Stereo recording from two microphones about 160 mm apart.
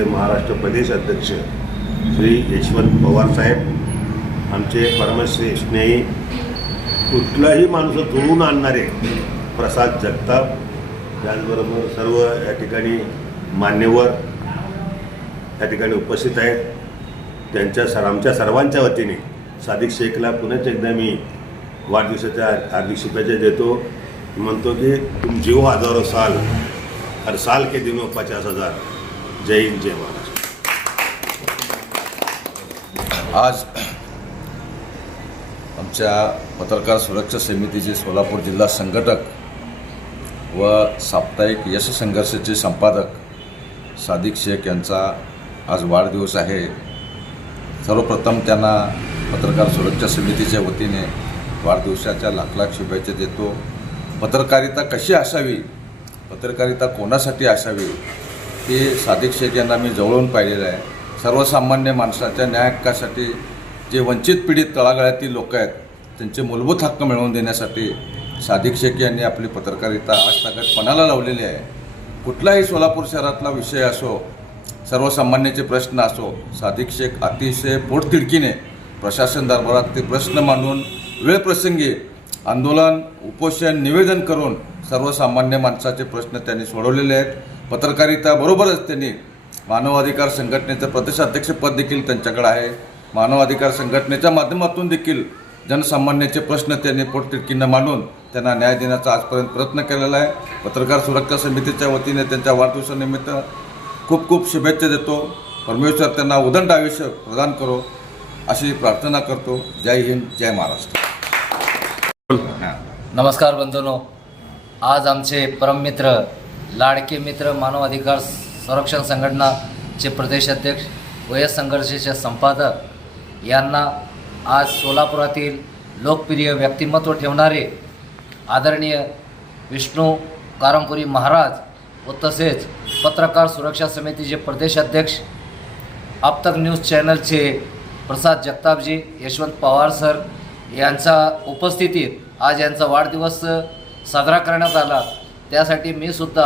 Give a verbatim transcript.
महाराष्ट्र प्रदेश अध्यक्ष श्री यशवंत पवार साहेब आमचे परमश्री स्नेही कुठलाही माणूस जुळून आणणारे प्रसाद जगताप, त्याचबरोबर सर्व या ठिकाणी मान्यवर या ठिकाणी उपस्थित आहेत. त्यांच्या सर आमच्या सर्वांच्या वतीने सादिक शेखला पुन्हा एकदा मी वाढदिवसाच्या हार्दिक शुभेच्छा देतो. म्हणतो की तुम जिओ हजारों साल, हर साल के दिनों पचास हजार. जय हिंद, जय महाराष्ट्र. आज आमच्या पत्रकार सुरक्षा समितीचे सोलापूर जिल्हा संघटक व साप्ताहिक यश संघर्षाचे संपादक सादिक शेख यांचा आज वाढदिवस आहे. सर्वप्रथम त्यांना पत्रकार सुरक्षा समितीच्या वतीने वाढदिवसाच्या लाख लाख शुभेच्छा देतो. पत्रकारिता कशी असावी, पत्रकारिता कोणासाठी असावी हे सादिक शेख यांना मी जवळून पाहिलेलं आहे. सर्वसामान्य माणसाच्या न्याय हक्कासाठी जे वंचित पीडित तळागाळातील लोक आहेत त्यांचे मूलभूत हक्क मिळवून देण्यासाठी सादिक शेख यांनी आपली पत्रकारिता आज ताकद पणाला लावलेली आहे. कुठलाही सोलापूर शहरातला विषय असो, सर्वसामान्याचे प्रश्न असो, सादिक शेख अतिशय पोटतिडकीने प्रशासन दरबारात ते प्रश्न मांडून वेळप्रसंगी आंदोलन, उपोषण, निवेदन करून सर्वसामान्य माणसाचे प्रश्न त्यांनी सोडवलेले आहेत. पत्रकारिताबरोबरच त्यांनी मानवाधिकार संघटनेचं प्रदेशाध्यक्षपद देखील त्यांच्याकडे आहे. मानवाधिकार संघटनेच्या माध्यमातून देखील जनसामान्याचे प्रश्न त्यांनी पोटतिडकीनं मांडून त्यांना न्याय देण्याचा आजपर्यंत प्रयत्न केलेला आहे. पत्रकार सुरक्षा समितीच्या वतीने त्यांच्या वाढदिवसानिमित्त खूप खूप शुभेच्छा देतो. परमेश्वर त्यांना उदंड आयुष्य प्रदान करो अशी प्रार्थना करतो. जय हिंद, जय महाराष्ट्र. नमस्कार बंधूंनो, आज आमचे परममित्र, लाडके मित्र, मानवाधिकार संरक्षण संघटनाचे प्रदेशाध्यक्ष व यश संघर्षाचे संपादक यांना आज सोलापुरातील लोकप्रिय व्यक्तिमत्व ठेवणारे आदरणीय विष्णू कारंपुरी महाराज व तसेच पत्रकार सुरक्षा समितीचे प्रदेशाध्यक्ष, अब तक न्यूज चॅनलचे प्रसाद जगतापजी, यशवंत पवार सर यांच्या उपस्थितीत आज यांचा वाढदिवस साजरा करण्यात आला. त्यासाठी मी सुद्धा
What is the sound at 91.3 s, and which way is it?
Speech, 40° left (ahead or behind).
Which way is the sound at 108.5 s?
15° left (ahead or behind).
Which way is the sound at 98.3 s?
10° left (ahead or behind).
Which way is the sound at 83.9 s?
15° left (ahead or behind).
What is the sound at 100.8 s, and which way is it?
Speech, 40° left (ahead or behind).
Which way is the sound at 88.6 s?
40° left (ahead or behind).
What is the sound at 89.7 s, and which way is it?
A man's voice, 10° left (ahead or behind).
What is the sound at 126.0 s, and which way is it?
A man's voice, 5° left (ahead or behind).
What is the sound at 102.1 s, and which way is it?
A man's voice, 15° left (ahead or behind).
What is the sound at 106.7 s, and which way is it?
A man's voice, 40° left (ahead or behind).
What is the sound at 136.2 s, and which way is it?
A man's voice, centre (ahead or behind).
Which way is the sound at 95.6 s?
10° left (ahead or behind).